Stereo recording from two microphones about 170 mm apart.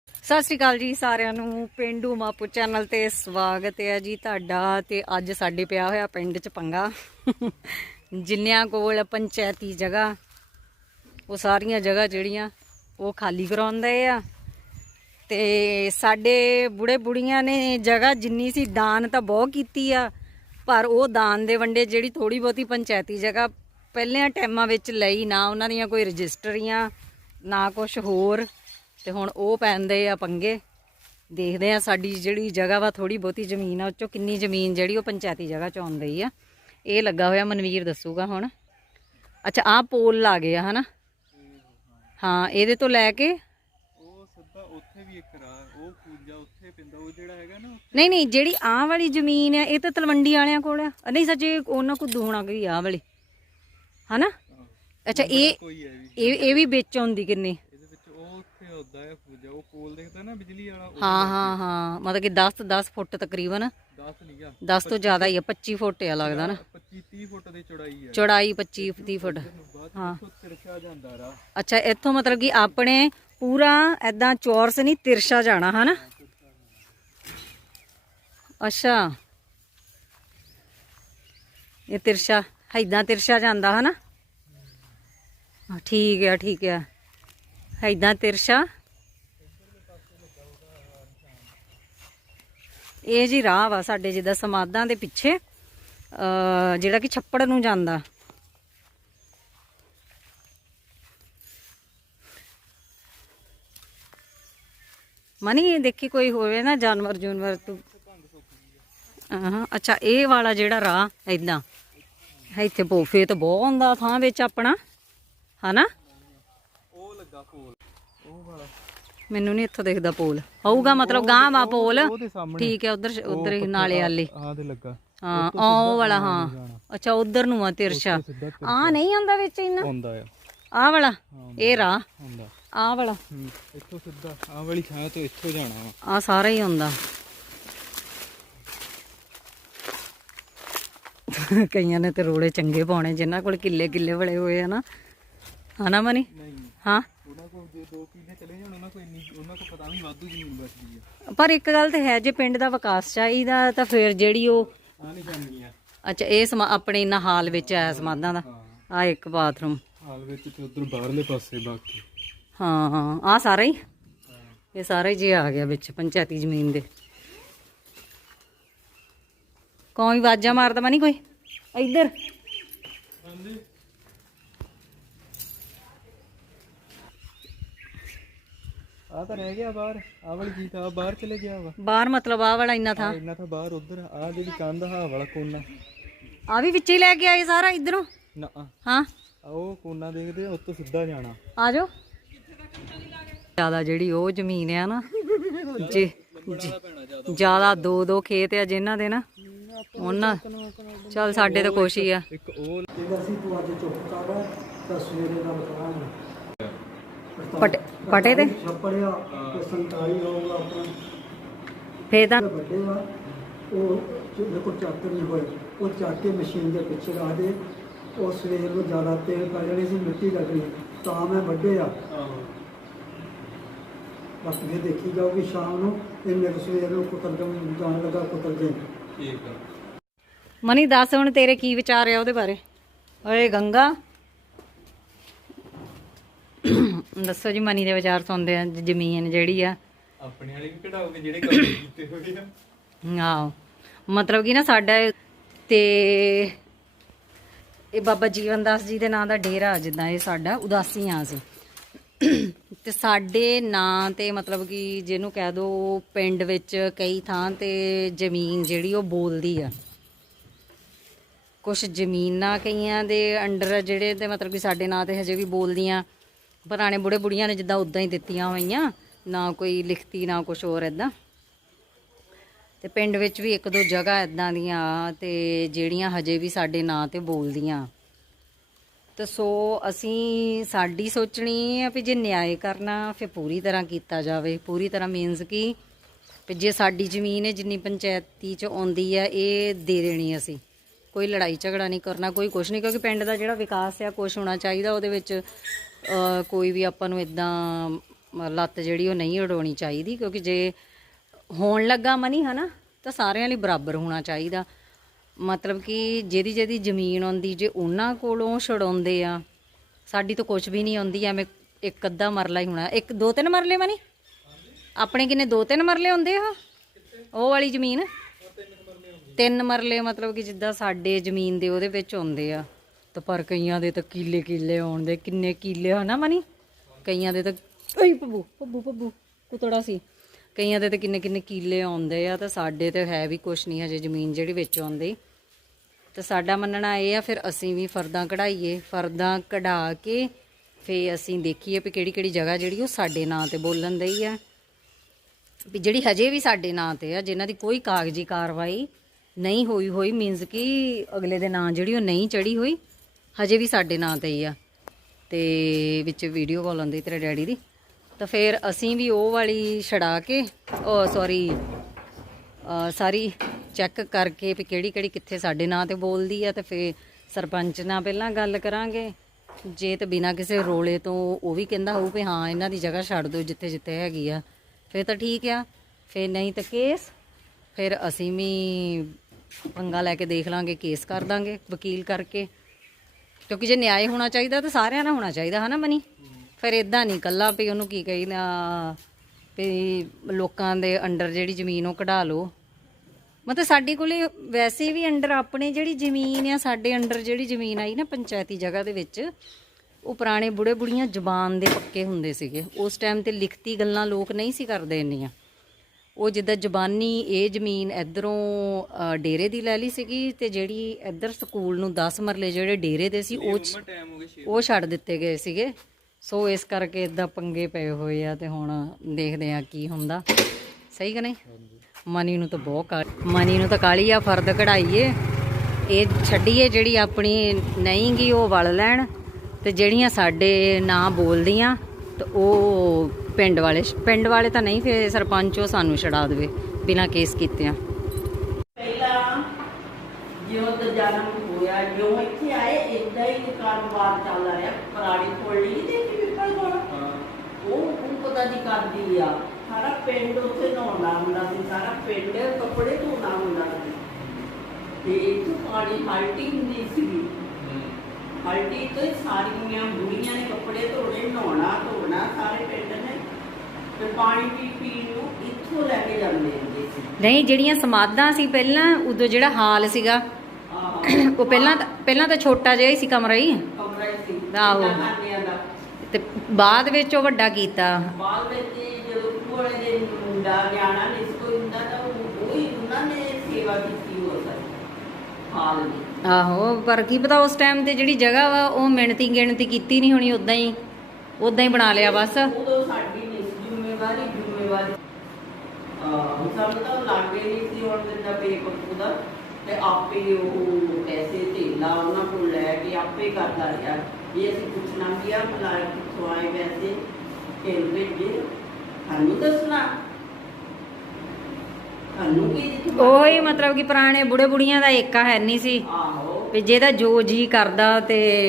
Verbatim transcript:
सत श्री अकाल जी सारिਆਂ ਨੂੰ पेंडू मापू चैनल ते स्वागत है जी ਤੁਹਾਡਾ। ਤੇ ਅੱਜ ਸਾਡੇ ਪਿਆ ਹੋਇਆ ਪਿੰਡ ਚ ਪੰਗਾ ਜਿੰਨਿਆਂ ਕੋਲ ਪੰਚਾਇਤੀ ਜਗ੍ਹਾ ਉਹ ਸਾਰੀਆਂ ਜਗ੍ਹਾ ਜਿਹੜੀਆਂ ਉਹ ਖਾਲੀ ਕਰਾਉਂਦੇ ਆ ਤੇ ਸਾਡੇ ਬੁੜੇ ਬੁੜੀਆਂ ਨੇ ਜਗ੍ਹਾ ਜਿੰਨੀ ਸੀ ਦਾਨ ਤਾਂ ਬਹੁਤ ਕੀਤੀ ਆ ਪਰ ਉਹ ਦਾਨ ਦੇ ਵੰਡੇ ਜਿਹੜੀ ਥੋੜੀ ਬਹੁਤੀ ਪੰਚਾਇਤੀ ਜਗ੍ਹਾ ਪਹਿਲਿਆਂ ਟਾਈਮਾਂ ਵਿੱਚ ਲਈ ਨਾ ਉਹਨਾਂ ਦੀਆਂ ਕੋਈ ਰਜਿਸਟਰੀਆਂ ਨਾ ਕੁਛ ਹੋਰ ਤੇ ਹੁਣ ਉਹ ਪੈਂਦੇ ਆ ਪੰਗੇ। ਦੇਖਦੇ ਆ ਸਾਡੀ ਜਿਹੜੀ ਜਗ੍ਹਾ ਵਾ ਥੋੜੀ ਬਹੁਤੀ ਜ਼ਮੀਨ ਆ ਉਹ ਚੋਂ ਕਿੰਨੀ ਜ਼ਮੀਨ ਜਿਹੜੀ ਉਹ ਪੰਚਾਇਤੀ ਜਗ੍ਹਾ ਚ ਆਉਂਦੀ ਆ। ਇਹ ਲੱਗਾ ਹੋਇਆ ਮਨਵੀਰ ਦੱਸੂਗਾ ਹੁਣ। ਅੱਛਾ ਆਹ ਪੋਲ ਲਾ ਗਏ ਆ ਹਨਾ। ਹਾਂ ਇਹਦੇ ਤੋਂ ਲੈ ਕੇ ਉਹ ਸਿੱਧਾ ਉੱਥੇ ਵੀ ਇੱਕ ਰਾਹ ਉਹ ਖੂੰਜਾ ਉੱਥੇ ਪੈਂਦਾ ਉਹ ਜਿਹੜਾ ਹੈਗਾ ਨਾ। ਨਹੀਂ ਨਹੀਂ ਜਿਹੜੀ ਆਹ ਵਾਲੀ ਜ਼ਮੀਨ ਆ ਇਹ ਤਾਂ ਤਲਵੰਡੀ ਵਾਲਿਆਂ ਕੋਲ ਆ। ਨਹੀਂ ਸੱਚੇ ਉਹਨਾਂ ਕੋਲ ਦੂਣਾ ਕੋਈ ਆਹ ਵਾਲੀ ਹਨਾ। ਅੱਛਾ ਇਹ ਇਹ ਵੀ ਵਿੱਚ ਆਉਂਦੀ ਕਿੰਨੀ हाँ हाँ हाँ मतलब कि दस दस फुट तकरीबन दस तो ज्यादा ही है पच्ची फुट है लगता ना चौड़ाई पच्ची तीह फुट। हाँ अच्छा इत्थों मतलब कि अपने पूरा ऐदा चौरस नहीं तिरछा जाना है ना। अच्छा ये तिरछा ऐदा तिरछा जाता है ना। ठीक है ठीक है ऐदा तिरछा ਇਹ ਜੀ ਰਾਹ ਵਾ ਸਾਡੇ ਜਿੱਦਾਂ ਸਮਾਧਾਂ ਦੇ ਪਿੱਛੇ ਜਿਹੜਾ ਕਿ ਛੱਪੜ ਨੂੰ ਜਾਂਦਾ। ਮਨੀ ਦੇਖੀ ਕੋਈ ਹੋਵੇ ਨਾ ਜਾਨਵਰ ਜੂਨਵਰ ਤੂੰ। ਹਾਂ ਅੱਛਾ ਇਹ ਵਾਲਾ ਜਿਹੜਾ ਰਾਹ ਏਦਾਂ ਇੱਥੇ ਬੋਫੇ ਤਾਂ ਬਹੁਤ ਹੁੰਦਾ ਥਾਂ ਵਿੱਚ ਆਪਣਾ ਹਨਾ। ਉਹ ਲੱਗਾ ਪੋਲ ਉਹ ਵਾਲਾ ਮੈਨੂੰ ਨਹੀਂ ਇੱਥੋਂ ਦਿਖਦਾ ਪੋਲ ਹੋਊਗਾ ਮਤਲਬ ਗਾਂ ਵਾ ਪੋਲ। ਠੀਕ ਹੈ ਉਧਰ ਉਧਰ ਨਾਲੇ ਵਾਲੇ ਹਾਂ ਉਹ ਵਾਲਾ। ਹਾਂ ਅੱਛਾ ਉਧਰ ਨੂੰ ਆ ਤਿਰਛਾ ਆ ਨਹੀਂ ਆਉਂਦਾ ਵਿੱਚ ਇੰਨਾ ਆਹ ਵਾਲਾ ਇਹ ਰਾਹ ਆਹ ਵਾਲਾ ਇੱਥੋਂ ਸਿੱਧਾ ਆਹ ਵਾਲੀ ਥਾਂ ਤੋਂ ਇੱਥੋਂ ਜਾਣਾ ਵਾ ਆ ਸਾਰਾ ਹੀ ਆਉਂਦਾ। ਕਈਆਂ ਨੇ ਤੇ ਰੋੜੇ ਚੰਗੇ ਪਾਉਣੇ ਜਿਨ੍ਹਾਂ ਕੋਲ ਕਿੱਲੇ ਕਿੱਲੇ ਬੜੇ ਹੋਏ ਆ ਨਾ ਹਨਾ ਮਨੀ। ਹਾਂ ਪਰ ਇੱਕ ਗੱਲ ਤਾਂ ਹੈ ਜੇ ਪਿੰਡ ਦਾ ਵਿਕਾਸ ਚਾਹੀਦਾ ਤਾਂ ਫਿਰ ਜਿਹੜੀ ਉਹ ਅੱਛਾ ਇਹ ਸਮਾ ਆਪਣੇ ਇਹਨਾਂ ਹਾਲ ਵਿੱਚ ਆਇਆ ਸਮਾਧਾਂ ਦਾ ਆ ਇੱਕ ਬਾਥਰੂਮ ਹਾਲ ਵਿੱਚ ਤੇ ਉਧਰ ਬਾਹਰਲੇ ਪਾਸੇ ਬਾਕੀ ਹਾਂ ਹਾਂ ਆ ਸਾਰਾ ਹੀ ਇਹ ਸਾਰਾ ਹੀ ਜੇ ਆ ਗਿਆ ਵਿੱਚ ਪੰਚਾਇਤੀ ਜ਼ਮੀਨ ਦੇ। ਕੋਈ ਆਵਾਜ਼ਾਂ ਮਾਰਦਾ ਮਨੀ ਕੋਈ ਇੱਧਰ ਆ ਤਾਂ ਰਹਿ ਗਿਆ ਬਾਹਰ ਆ ਵਾਲੀ ਕੀ ਤਾਂ ਬਾਹਰ ਚਲੇ ਗਿਆ ਵਾ ਬਾਹਰ ਮਤਲਬ ਆ ਵਾਲਾ ਇੰਨਾ ਥਾਂ ਇੰਨਾ ਥਾਂ ਬਾਹਰ ਉਧਰ ਆ ਜਿਹੜੀ ਕੰਧ ਆ ਵਾਲਾ ਕੋਨਾ ਆ ਵੀ ਵਿੱਚ ਹੀ ਲੈ ਕੇ ਆਏ ਸਾਰਾ ਇਧਰੋਂ ਨਾ। ਹਾਂ ਉਹ ਕੋਨਾ ਦੇਖਦੇ ਆ ਉੱਤੋਂ ਸਿੱਧਾ ਜਾਣਾ ਆ ਜਾਓ। ਜਿਆਦਾ ਜਿਹੜੀ ਉਹ ਜ਼ਮੀਨ ਆ ਨਾ ਜੇ ਜਿਆਦਾ ਦੋ ਦੋ ਖੇਤ ਆ ਜਿਨ੍ਹਾਂ ਦੇ ਨਾ ਉਹਨਾਂ ਚੱਲ ਸਾਡੇ ਤਾਂ ਕੁਛ ਹੀ ਆ। ਇੱਕ ਉਹ ਅਸੀਂ ਤੂੰ ਅੱਜ ਚੁੱਪ ਕਰ ਤਾਂ ਸਵੇਰੇ ਦਾ ਬਤਾਵਾਂਗੇ ਪਟ ਪਟੇ ਤੇ ਛੱਪੜਿਆ ਤੇ ਸੰਤਾਈ ਹੋਊਗਾ ਆਪਣਾ ਫੇਰ ਤਾਂ ਵੱਡੇ ਆ ਉਹ ਦੇਖੋ ਚੱਕ ਨਹੀਂ ਹੋਏ ਉਹ ਚੱਕ ਕੇ ਮਸ਼ੀਨ ਦੇ ਪਿੱਛੇ ਲਾ ਦੇ ਉਹ ਸਵੇਰ ਨੂੰ ਜ਼ਿਆਦਾ ਤੇਲ ਪੈ ਜਾਣੀ ਸੀ ਮਿੱਟੀ ਲੱਗਣੀ ਤਾਂ ਮੈਂ ਵੱਡੇ ਆ ਬਾਕੀ ਇਹ ਦੇਖੀ ਜਾਊਗੀ ਸ਼ਾਮ ਨੂੰ ਇੰਨੇ ਸਵੇਰ ਨੂੰ ਕੁੱਤਰ ਜਾਣ ਲੱਗਾ ਕੁੱਤਰ ਦੇ। ਠੀਕ ਆ ਮਨੀ ਦੱਸ ਹੁਣ ਤੇਰੇ ਕੀ ਵਿਚਾਰ ਆ ਉਹਦੇ ਬਾਰੇ। ਓਏ ਗੰਗਾ ਦੱਸੋ ਜੀ ਮਨੀ ਦੇ ਵਿਚਾਰ ਸੁਣਦੇ ਆ ਜ਼ਮੀਨ ਜਿਹੜੀ ਆ ਆਪਣੇ ਵਾਲੀ ਵੀ ਕਢਾਓਗੇ ਜਿਹੜੇ ਕੰਮ ਕੀਤੇ ਹੋਏ ਆ। ਆਹੋ ਮਤਲਬ ਕਿ ਨਾ ਸਾਡਾ ਤੇ ਇਹ ਬਾਬਾ ਜੀਵਨ ਦਾਸ ਜੀ ਦੇ ਨਾਂ ਦਾ ਡੇਰਾ ਜਿੱਦਾਂ ਇਹ ਸਾਡਾ ਉਦਾਸੀਆਂ ਸੀ ਤੇ ਸਾਡੇ ਨਾਂ ਤੇ ਮਤਲਬ ਕਿ ਜਿਹਨੂੰ ਕਹਿ ਦੋ ਪਿੰਡ ਵਿੱਚ ਕਈ ਥਾਂ ਤੇ ਜ਼ਮੀਨ ਜਿਹੜੀ ਉਹ ਬੋਲਦੀ ਆ। ਕੁਛ ਜ਼ਮੀਨਾਂ ਕਈਆਂ ਦੇ ਅੰਡਰ ਜਿਹੜੇ ਤੇ ਮਤਲਬ ਕਿ ਸਾਡੇ ਨਾਂ ਤੇ ਹਜੇ ਵੀ ਬੋਲਦੀਆਂ ਪੁਰਾਣੇ ਬੁੜੇ ਬੁੜੀਆਂ ਨੇ ਜਿੱਦਾਂ ਉੱਦਾਂ ਹੀ ਦਿੱਤੀਆਂ ਹੋਈਆਂ ਨਾ ਕੋਈ ਲਿਖਤੀ ਨਾ ਕੁਛ ਹੋਰ ਇੱਦਾਂ ਤੇ ਪਿੰਡ ਵਿੱਚ ਵੀ ਇੱਕ ਦੋ ਜਗ੍ਹਾ ਇਦਾਂ ਦੀਆਂ ਤੇ ਜਿਹੜੀਆਂ ਹਜੇ ਵੀ ਸਾਡੇ ਨਾਂ ਤੇ ਬੋਲਦੀਆਂ। ਤੇ ਸੋ ਅਸੀਂ ਸਾਡੀ ਸੋਚਣੀ ਆ ਵੀ ਜੇ ਨਿਆਂ ਕਰਨਾ ਫਿਰ ਪੂਰੀ ਤਰ੍ਹਾਂ ਕੀਤਾ ਜਾਵੇ। ਪੂਰੀ ਤਰ੍ਹਾਂ ਮੀਨਸ ਕਿ ਜੇ ਸਾਡੀ ਜ਼ਮੀਨ ਹੈ ਜਿੰਨੀ ਪੰਚਾਇਤੀ 'ਚ ਆਉਂਦੀ ਆ ਇਹ ਦੇ ਦੇਣੀ। ਅਸੀਂ ਕੋਈ ਲੜਾਈ ਝਗੜਾ ਨਹੀਂ ਕਰਨਾ, ਕੋਈ ਕੁਛ ਨਹੀਂ, ਕਿਉਂਕਿ ਪਿੰਡ ਦਾ ਜਿਹੜਾ ਵਿਕਾਸ ਆ ਕੁਛ ਹੋਣਾ ਚਾਹੀਦਾ ਉਹਦੇ ਵਿੱਚ। ਕੋਈ ਵੀ ਆਪਾਂ ਨੂੰ ਇੱਦਾਂ ਲੱਤ ਜਿਹੜੀ ਉਹ ਨਹੀਂ ਉਡਾਉਣੀ ਚਾਹੀਦੀ, ਕਿਉਂਕਿ ਜੇ ਹੋਣ ਲੱਗਾ ਮਨੀ ਹੈ ਨਾ ਤਾਂ ਸਾਰਿਆਂ ਲਈ ਬਰਾਬਰ ਹੋਣਾ ਚਾਹੀਦਾ। ਮਤਲਬ ਕਿ ਜਿਹਦੀ ਜਿਹਦੀ ਜ਼ਮੀਨ ਆਉਂਦੀ ਜੇ ਉਹਨਾਂ ਕੋਲੋਂ ਛਡਾਉਂਦੇ ਆ, ਸਾਡੀ ਤਾਂ ਕੁਛ ਵੀ ਨਹੀਂ ਆਉਂਦੀ। ਐਵੇਂ ਇੱਕ ਅੱਧਾ ਮਰਲਾ ਹੀ ਹੋਣਾ, ਇੱਕ ਦੋ ਤਿੰਨ ਮਰਲੇ ਮਨੀ ਆਪਣੇ ਕਿੰਨੇ ਦੋ ਤਿੰਨ ਮਰਲੇ ਹੁੰਦੇ ਆ ਉਹ ਵਾਲੀ ਜ਼ਮੀਨ, ਤਿੰਨ ਮਰਲੇ ਮਤਲਬ ਕਿ ਜਿੱਦਾਂ ਸਾਡੇ ਜ਼ਮੀਨ ਦੇ ਉਹਦੇ ਵਿੱਚ ਆਉਂਦੇ ਆ। ਤਾਂ ਪਰ ਕਈਆਂ ਦੇ ਤਾਂ ਕਿੱਲੇ ਕਿੱਲੇ ਆਉਂਦੇ, ਕਿੰਨੇ ਕਿੱਲੇ ਆ ਨਾ ਮਨੀ, ਕਈਆਂ ਦੇ ਤਾਂ ਓਏ ਪੱਬੂ ਪੱਬੂ ਪੱਬੂ ਕੁਤੜਾ ਸੀ, ਕਈਆਂ ਦੇ ਤਾਂ ਕਿੰਨੇ ਕਿੰਨੇ ਕਿੱਲੇ ਆਉਂਦੇ ਆ। ਤਾਂ ਸਾਡੇ ਤਾਂ ਹੈ ਵੀ ਕੁਛ ਨਹੀਂ ਹਜੇ ਜ਼ਮੀਨ ਜਿਹੜੀ ਵਿੱਚ ਆਉਂਦੀ। ਤਾਂ ਸਾਡਾ ਮੰਨਣਾ ਇਹ ਆ ਫਿਰ ਅਸੀਂ ਵੀ ਫਰਦਾਂ ਕਢਾਈਏ, ਫਰਦਾਂ ਕਢਾ ਕੇ ਫਿਰ ਅਸੀਂ ਦੇਖੀਏ ਵੀ ਕਿਹੜੀ ਕਿਹੜੀ ਜਗ੍ਹਾ ਜਿਹੜੀ ਉਹ ਸਾਡੇ ਨਾਂ 'ਤੇ ਬੋਲਣ ਦਈ ਆ, ਵੀ ਜਿਹੜੀ ਹਜੇ ਵੀ ਸਾਡੇ ਨਾਂ 'ਤੇ ਆ, ਜਿਨ੍ਹਾਂ ਦੀ ਕੋਈ ਕਾਗਜ਼ੀ ਕਾਰਵਾਈ ਨਹੀਂ ਹੋਈ ਹੋਈ, ਮੀਨਸ ਕਿ ਅਗਲੇ ਦੇ ਨਾਂ ਜਿਹੜੀ ਉਹ ਨਹੀਂ ਚੜ੍ਹੀ ਹੋਈ, ਹਜੇ ਵੀ ਸਾਡੇ ਨਾਂ 'ਤੇ ਹੀ ਆ। ਅਤੇ ਵਿੱਚ ਵੀਡੀਓ ਕਾਲ ਆਉਂਦੀ ਤੇਰੇ ਡੈਡੀ ਦੀ, ਤਾਂ ਫਿਰ ਅਸੀਂ ਵੀ ਉਹ ਵਾਲੀ ਛਡਾ ਕੇ ਉਹ ਸੋਰੀ ਸਾਰੀ ਚੈੱਕ ਕਰਕੇ ਵੀ ਕਿਹੜੀ ਕਿਹੜੀ ਕਿੱਥੇ ਸਾਡੇ ਨਾਂ 'ਤੇ ਬੋਲਦੀ ਆ। ਅਤੇ ਫਿਰ ਸਰਪੰਚ ਨਾਲ ਪਹਿਲਾਂ ਗੱਲ ਕਰਾਂਗੇ, ਜੇ ਤਾਂ ਬਿਨਾਂ ਕਿਸੇ ਰੋਲੇ ਤੋਂ ਉਹ ਵੀ ਕਹਿੰਦਾ ਹੋਊ ਵੀ ਹਾਂ ਇਹਨਾਂ ਦੀ ਜਗ੍ਹਾ ਛੱਡ ਦਿਓ ਜਿੱਥੇ ਜਿੱਥੇ ਹੈਗੀ ਆ, ਫਿਰ ਤਾਂ ਠੀਕ ਆ। ਫਿਰ ਨਹੀਂ ਤਾਂ ਕੇਸ, ਫਿਰ ਅਸੀਂ ਵੀ ਪੰਗਾ ਲੈ ਕੇ ਦੇਖ ਲਾਂਗੇ, ਕੇਸ ਕਰ ਦਾਂਗੇ ਵਕੀਲ ਕਰਕੇ। ਕਿਉਂਕਿ ਜੇ ਨਿਆਂ ਹੋਣਾ ਚਾਹੀਦਾ ਤਾਂ ਸਾਰਿਆਂ ਨਾਲ ਹੋਣਾ ਚਾਹੀਦਾ ਹੈ ਨਾ ਮਨੀ। ਫਿਰ ਇੱਦਾਂ ਨਹੀਂ ਇਕੱਲਾ ਵੀ ਉਹਨੂੰ ਕੀ ਕਹਿੰਦਾ ਵੀ ਲੋਕਾਂ ਦੇ ਅੰਡਰ ਜਿਹੜੀ ਜ਼ਮੀਨ ਉਹ ਕਢਾ ਲਓ। ਮਤਲਬ ਸਾਡੇ ਕੋਲ ਵੈਸੇ ਵੀ ਅੰਡਰ ਆਪਣੇ ਜਿਹੜੀ ਜ਼ਮੀਨ ਆ, ਸਾਡੇ ਅੰਡਰ ਜਿਹੜੀ ਜ਼ਮੀਨ ਆਈ ਨਾ ਪੰਚਾਇਤੀ ਜਗ੍ਹਾ ਦੇ ਵਿੱਚ, ਉਹ ਪੁਰਾਣੇ ਬੁੜੇ ਬੁੜੀਆਂ ਜ਼ਬਾਨ ਦੇ ਪੱਕੇ ਹੁੰਦੇ ਸੀਗੇ। ਉਸ ਟਾਈਮ 'ਤੇ ਲਿਖਤੀ ਗੱਲਾਂ ਲੋਕ ਨਹੀਂ ਸੀ ਕਰਦੇ ਇੰਨੀਆਂ। ਉਹ ਜਿੱਦਾਂ ਜ਼ਬਾਨੀ ਇਹ ਜ਼ਮੀਨ ਇੱਧਰੋਂ ਡੇਰੇ ਦੀ ਲੈ ਲਈ ਸੀਗੀ, ਅਤੇ ਜਿਹੜੀ ਇੱਧਰ ਸਕੂਲ ਨੂੰ ਦਸ ਮਰਲੇ ਜਿਹੜੇ ਡੇਰੇ ਦੇ ਸੀ ਉਹ ਉਹ ਛੱਡ ਦਿੱਤੇ ਗਏ ਸੀਗੇ। ਸੋ ਇਸ ਕਰਕੇ ਇੱਦਾਂ ਪੰਗੇ ਪਏ ਹੋਏ ਆ। ਅਤੇ ਹੁਣ ਦੇਖਦੇ ਹਾਂ ਕੀ ਹੁੰਦਾ, ਸਹੀ ਕਿ ਨਹੀਂ। ਮਨੀ ਨੂੰ ਤਾਂ ਬਹੁਤ ਕਾਲੀ ਮਨੀ ਨੂੰ ਤਾਂ ਕਾਲੀ ਆ, ਫਰਦ ਕਢਾਈਏ, ਇਹ ਛੱਡੀਏ ਜਿਹੜੀ ਆਪਣੀ ਨਹੀਂ ਗੀ ਉਹ ਵਲ ਲੈਣ, ਅਤੇ ਜਿਹੜੀਆਂ ਸਾਡੇ ਨਾਂ ਬੋਲਦੀਆਂ ਤਾਂ ਉਹ ਪਿੰਡ ਵਾਲੇ ਪਿੰਡ ਵਾਲੇ ਤਾਂ ਨਹੀਂ, ਫਿਰ ਸਰਪੰਚ ਉਹ ਸਾਨੂੰ ਛਡਾ ਦੇਵੇ ਬਿਨਾਂ ਕੇਸ ਕੀਤਿਆਂ। ਪਹਿਲਾਂ ਜਿਉਂ ਦਾ ਜਨਮ ਹੋਇਆ, ਜਿਉਂ ਇੱਥੇ ਆਏ ਇੱਦਾਂ ਹੀ ਕਾਰੋਬਾਰ ਚੱਲ ਰਿਹਾ। ਪੁਰਾਣੀ ਖੋਲੀ ਦੇਖੀ ਪਿੱਪਲ ਕੋਲ, ਉਹ ਪਤਾ ਦੀ ਕਰਦੀ ਆ। ਸਾਰਾ ਪਿੰਡ ਉੱਥੇ ਨਹਾਉਂਦਾ ਹੁੰਦਾ ਸੀ, ਸਾਰਾ ਪਿੰਡ ਕੱਪੜੇ ਧੋਣਾ ਹੁੰਦਾ ਸੀ। ਤੇ ਇੱਥੋਂ ਪਾਣੀ ਹਲਟੀ ਹੁੰਦੀ ਸੀਗੀ, ਹਲਟੀ ਤੋਂ ਸਾਰੀਆਂ ਬੁੜੀਆਂ ਨੇ ਕੱਪੜੇ ਧੋਣੇ, ਨਹਾਉਣਾ ਧੋਣਾ ਸਾਰੇ ਪਿੰਡ ਨੇ। ਤੇ ਪਾਣੀ ਵੀ ਪੀਣ ਨੂੰ ਇੱਥੋਂ ਲੈ ਕੇ ਜਾਂਦੇ ਹੁੰਦੇ ਸੀ। ਨਹੀਂ, ਜਿਹੜੀਆਂ ਸਮਾਧਾਂ ਸੀ ਪਹਿਲਾਂ, ਉਦੋਂ ਜਿਹੜਾ ਹਾਲ ਸੀਗਾ ਉਹ ਪਹਿਲਾਂ ਪਹਿਲਾਂ ਤਾਂ ਛੋਟਾ ਜਿਹਾ ਹੀ ਸੀ, ਕਮਰਾ ਹੀ ਕਮਰਾ ਹੀ ਸੀ ਆਹੋ। ਤੇ ਬਾਅਦ ਵਿੱਚ ਉਹ ਵੱਡਾ ਕੀਤਾ। ਬਾਅਦ ਵਿੱਚ ਜਦੋਂ ਕੋਲੇ ਦੇ ਮੁੰਡਾ ਗਿਆਣਾ ਨਹੀਂ ਸੀ ਕੋਈ ਹੁੰਦਾ ਤਾਂ ਉਹ ਹੀ ਉਹਨਾਂ ਨੇ ਸੇਵਾ ਕੀਤੀ ਹੋ ਸਕਦੀ ਹਾਲ ਦੀ। ਆਹੋ, ਪਰ ਕੀ ਪਤਾ ਉਸ ਟਾਈਮ ਤੇ ਜਿਹੜੀ ਜਗ੍ਹਾ ਵਾ ਉਹ ਮਿਣਤੀ ਗਿਣਤੀ ਕੀਤੀ ਨਹੀਂ ਹੋਣੀ, ਉਦਾਂ ਹੀ ਉਦਾਂ ਹੀ ਬਣਾ ਲਿਆ ਬਸ। ਉਦੋਂ ਸਾਡੀ ਨਹੀਂ ਸੀ ਜ਼ਿੰਮੇਵਾਰੀ ਜ਼ਿੰਮੇਵਾਰੀ ਸਾਨੂੰ ਤਾਂ ਲਾਗੇ ਨਹੀਂ ਸੀ ਹੁਣ ਦਿੰਦਾ ਬੇਕੂਫ ਦਾ, ਤੇ ਆਪੇ ਉਹ ਪੈਸੇ ਧੇਲਾ ਉਹਨਾਂ ਕੋਲ ਲੈ ਕੇ ਆਪੇ ਕਰਦਾ ਰਿਹਾ। ਇਹ ਅਸੀਂ ਪੁੱਛਣਾ ਗਿਆ ਮਲਾਇਆ ਕਿੱਥੋਂ ਆਏ ਪੈਸੇ, ਕਿਹਨ ਭੇਜੇ, ਸਾਨੂੰ ਦੱਸਣਾ ਸਾਨੂੰ ਕੀ। ਉਹੀ ਮਤਲਬ ਕਿ ਪੁਰਾਣੇ ਬੁੜੇ ਬੁੜੀਆਂ ਦਾ ਏਕਾ ਹੈ ਨਹੀਂ ਸੀ ਵੀ ਜਿਹਦਾ ਜੋ ਜੀ ਕਰਦਾ ਤੇ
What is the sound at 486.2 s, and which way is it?
A woman's voice, 25° left (ahead or behind).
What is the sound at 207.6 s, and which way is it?
Speech, 15° left (ahead or behind).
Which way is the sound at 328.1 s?
45° right (ahead or behind).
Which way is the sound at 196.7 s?
35° right (ahead or behind).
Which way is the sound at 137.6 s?
20° left (ahead or behind).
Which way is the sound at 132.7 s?
25° left (ahead or behind).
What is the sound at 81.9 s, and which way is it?
Speech, 10° left (ahead or behind).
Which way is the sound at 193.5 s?
Centre (ahead or behind).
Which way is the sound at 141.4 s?
10° left (ahead or behind).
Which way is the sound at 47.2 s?
80° left.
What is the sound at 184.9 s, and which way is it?
Speech, 50° right (ahead or behind).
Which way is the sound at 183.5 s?
45° right (ahead or behind).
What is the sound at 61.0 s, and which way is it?
Speech, centre (ahead or behind).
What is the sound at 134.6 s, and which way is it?
Speech, 45° left (ahead or behind).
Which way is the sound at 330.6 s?
Centre (ahead or behind).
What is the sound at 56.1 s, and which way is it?
A woman's voice, centre (ahead or behind).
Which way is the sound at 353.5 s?
Centre (ahead or behind).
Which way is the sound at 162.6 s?
15° left (ahead or behind).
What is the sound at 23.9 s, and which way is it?
Speech, 5° left (ahead or behind).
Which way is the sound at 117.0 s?
Centre (ahead or behind).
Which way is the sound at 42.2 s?
5° left (ahead or behind).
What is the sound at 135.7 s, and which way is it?
Speech, 35° left (ahead or behind).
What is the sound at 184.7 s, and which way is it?
Speech, 25° right (ahead or behind).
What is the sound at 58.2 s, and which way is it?
Speech, 90° left.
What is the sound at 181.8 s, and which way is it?
Speech, 5° left (ahead or behind).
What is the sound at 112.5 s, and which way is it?
Speech, 15° left (ahead or behind).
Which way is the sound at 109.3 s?
5° right (ahead or behind).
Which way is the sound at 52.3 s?
5° left (ahead or behind).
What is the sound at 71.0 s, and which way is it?
Speech, 15° left (ahead or behind).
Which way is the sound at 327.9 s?
25° right (ahead or behind).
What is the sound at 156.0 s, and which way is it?
A woman's voice, 5° right (ahead or behind).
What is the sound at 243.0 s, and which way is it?
Speech, 5° left (ahead or behind).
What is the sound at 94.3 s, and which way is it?
Speech, 10° left (ahead or behind).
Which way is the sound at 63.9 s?
90° left.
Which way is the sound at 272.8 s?
5° left (ahead or behind).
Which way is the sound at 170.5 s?
15° left (ahead or behind).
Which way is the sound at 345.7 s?
5° right (ahead or behind).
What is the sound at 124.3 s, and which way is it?
Speech, 40° right (ahead or behind).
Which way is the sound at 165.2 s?
20° left (ahead or behind).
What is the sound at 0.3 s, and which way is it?
Speech, centre (ahead or behind).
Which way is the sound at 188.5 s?
Centre (ahead or behind).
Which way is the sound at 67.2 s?
90° left.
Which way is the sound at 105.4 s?
10° left (ahead or behind).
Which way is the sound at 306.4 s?
Centre (ahead or behind).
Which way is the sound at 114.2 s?
Centre (ahead or behind).